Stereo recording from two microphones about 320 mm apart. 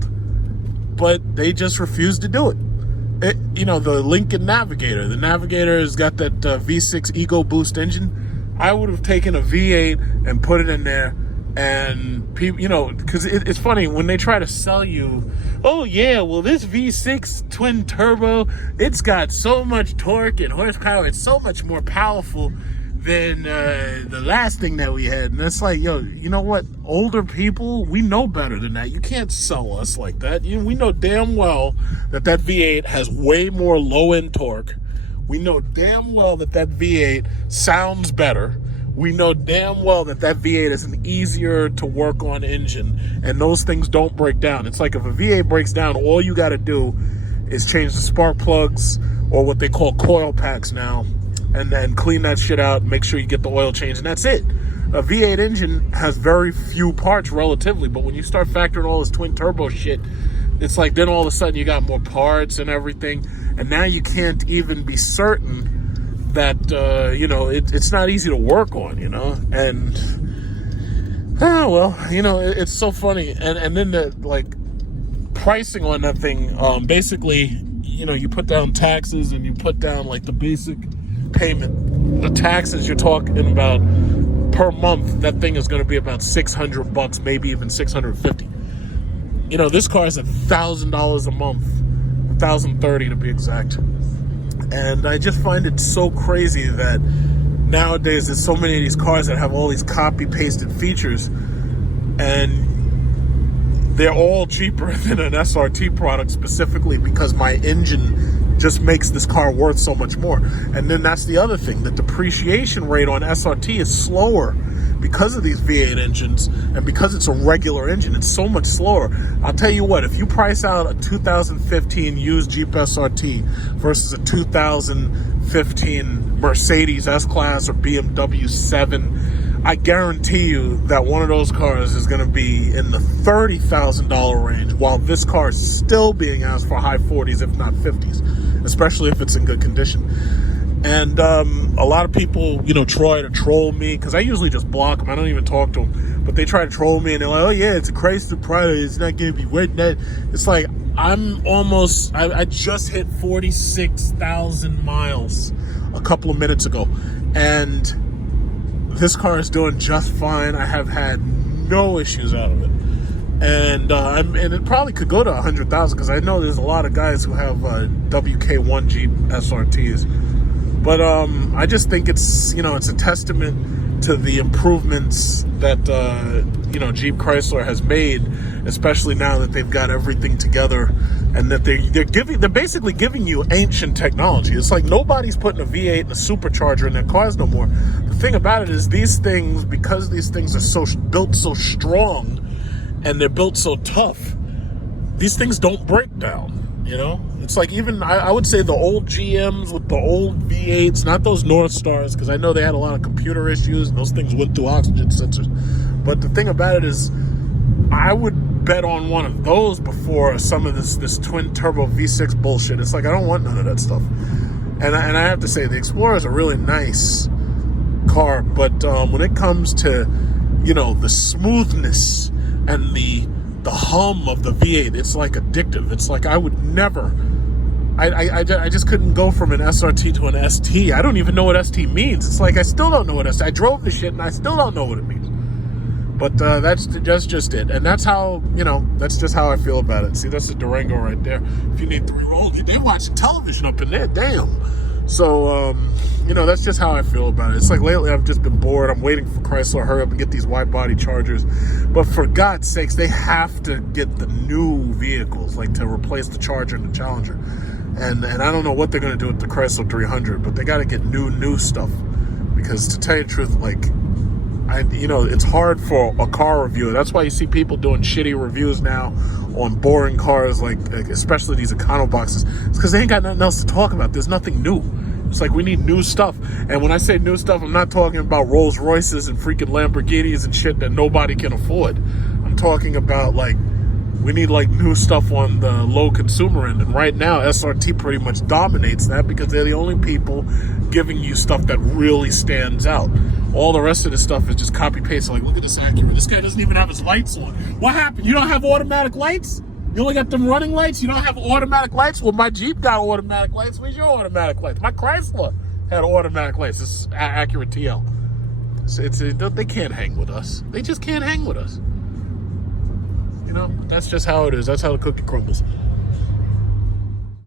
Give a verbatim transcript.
but they just refuse to do it. It you know, the Lincoln Navigator. The Navigator has got that uh, V six Ego Boost engine. I would have taken a V eight and put it in there, and people, you know, because it, it's funny when they try to sell you, oh yeah, well this V six twin turbo, it's got so much torque and horsepower, it's so much more powerful than uh, the last thing that we had. And it's like, yo, you know what? Older people, we know better than that. You can't sell us like that. You know, we know damn well that that V eight has way more low-end torque. We know damn well that that V eight sounds better. We know damn well that that V eight is an easier to work on engine, and those things don't break down. It's like if a V eight breaks down, all you got to do is change the spark plugs, or what they call coil packs now, and then clean that shit out, make sure you get the oil change, and that's it. A V eight engine has very few parts relatively, but when you start factoring all this twin turbo shit, it's like then all of a sudden you got more parts and everything, and now you can't even be certain that, uh, you know, it, it's not easy to work on, you know, and, ah, well, you know, it, it's so funny, and, and then the, like, pricing on that thing, um, basically, you know, you put down taxes, and you put down, like, the basic payment, the taxes you're talking about per month, that thing is going to be about six hundred bucks, maybe even six hundred fifty. You know, this car is a thousand dollars a month, one thousand thirty to be exact. And I just find it so crazy that nowadays there's so many of these cars that have all these copy-pasted features, and they're all cheaper than an S R T product, specifically because my engine just makes this car worth so much more. And then that's the other thing. The depreciation rate on S R T is slower because of these V eight engines, and because it's a regular engine, it's so much slower. I'll tell you what, if you price out a two thousand fifteen used Jeep S R T versus a two thousand fifteen Mercedes S-Class or B M W seven, I guarantee you that one of those cars is going to be in the thirty thousand dollars range, while this car is still being asked for high forties, if not fifties, especially if it's in good condition. And um, a lot of people, you know, try to troll me, because I usually just block them. I don't even talk to them. But they try to troll me, and they're like, oh, yeah, it's a Chrysler product. It's not going to be worth that. It's like, I'm almost, I, I just hit forty-six thousand miles a couple of minutes ago. And this car is doing just fine. I have had no issues out of it. And uh, I'm, and it probably could go to one hundred thousand, because I know there's a lot of guys who have uh, W K one Jeep S R Ts. But um, I just think it's, you know, it's a testament to the improvements that, uh, you know, Jeep Chrysler has made especially now that they've got everything together and that they, they're giving, they're basically giving you ancient technology. It's like nobody's putting a V eight and a supercharger in their cars no more. The thing about it is these things, because these things are so built so strong and they're built so tough, these things don't break down, you know? It's like even, I, I would say the old G Ms with the old V eights, not those North Stars, because I know they had a lot of computer issues and those things went through oxygen sensors. But the thing about it is, I would bet on one of those before some of this this twin turbo V six bullshit. It's like, I don't want none of that stuff. And I, and I have to say, the Explorer is a really nice car, but um, when it comes to, you know, the smoothness and the the hum of the V eight, it's like addictive. It's like I would never, I, I, I, I just couldn't go from an S R T to an S T. I don't even know what S T means. It's like I still don't know what S T, I drove the shit and I still don't know what it means. But uh, that's, that's just it. And that's how, you know, that's just how I feel about it. See, that's the Durango right there. If you need three rolls, they're watching television up in there, damn. So, um, you know, that's just how I feel about it. It's like lately I've just been bored. I'm waiting for Chrysler to hurry up and get these wide body Chargers. But for God's sakes, they have to get the new vehicles, like to replace the Charger and the Challenger. And and I don't know what they're going to do with the Chrysler three hundred, but they got to get new, new stuff. Because to tell you the truth, like, I, you know, it's hard for a car reviewer. That's why you see people doing shitty reviews now on boring cars, like especially these econo boxes. It's because they ain't got nothing else to talk about. There's nothing new. It's like we need new stuff. And when I say new stuff, I'm not talking about Rolls Royces and freaking Lamborghinis and shit that nobody can afford. I'm talking about, like, we need like new stuff on the low consumer end. And right now, S R T pretty much dominates that because they're the only people giving you stuff that really stands out. All the rest of the stuff is just copy paste. Like, look at this Acura. This guy doesn't even have his lights on. What happened? You don't have automatic lights? You only got them running lights? You don't have automatic lights? Well, my Jeep got automatic lights. Where's your automatic lights? My Chrysler had automatic lights. This is Acura T L. It's, it's, it, they can't hang with us. They just can't hang with us. You know, that's just how it is. That's how the cookie crumbles.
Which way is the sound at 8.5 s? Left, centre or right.
Centre.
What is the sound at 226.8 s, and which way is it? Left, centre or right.
Speech, centre.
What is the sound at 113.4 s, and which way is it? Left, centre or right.
Speech, centre.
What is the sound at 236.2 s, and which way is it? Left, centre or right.
Speech, centre.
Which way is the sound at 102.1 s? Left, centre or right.
Centre.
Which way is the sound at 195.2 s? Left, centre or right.
Centre.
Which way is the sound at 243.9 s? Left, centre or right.
Centre.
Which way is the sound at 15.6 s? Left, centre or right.
Centre.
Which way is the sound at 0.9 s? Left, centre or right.
Centre.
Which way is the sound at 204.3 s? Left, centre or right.
Centre.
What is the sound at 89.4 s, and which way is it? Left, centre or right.
Speech, left.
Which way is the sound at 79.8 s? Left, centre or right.
Centre.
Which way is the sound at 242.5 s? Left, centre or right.
Centre.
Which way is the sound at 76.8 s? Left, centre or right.
Left.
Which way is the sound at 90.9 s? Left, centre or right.
Centre.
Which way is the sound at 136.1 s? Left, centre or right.
Centre.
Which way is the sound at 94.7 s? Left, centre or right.
Centre.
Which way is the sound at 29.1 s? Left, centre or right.
Centre.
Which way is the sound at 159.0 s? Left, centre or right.
Centre.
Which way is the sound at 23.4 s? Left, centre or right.
Centre.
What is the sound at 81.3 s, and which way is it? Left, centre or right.
Speech, centre.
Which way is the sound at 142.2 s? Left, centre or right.
Left.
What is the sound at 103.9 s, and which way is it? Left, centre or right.
A man's voice, centre.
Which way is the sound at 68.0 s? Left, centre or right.
Centre.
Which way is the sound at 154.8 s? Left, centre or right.
Centre.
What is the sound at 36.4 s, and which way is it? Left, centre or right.
Speech, centre.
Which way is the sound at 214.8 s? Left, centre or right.
Centre.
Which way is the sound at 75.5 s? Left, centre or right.
Centre.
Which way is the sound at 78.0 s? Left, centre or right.
Centre.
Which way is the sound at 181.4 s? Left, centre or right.
Centre.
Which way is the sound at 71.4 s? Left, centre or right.
Centre.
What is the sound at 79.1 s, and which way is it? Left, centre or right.
Speech, left.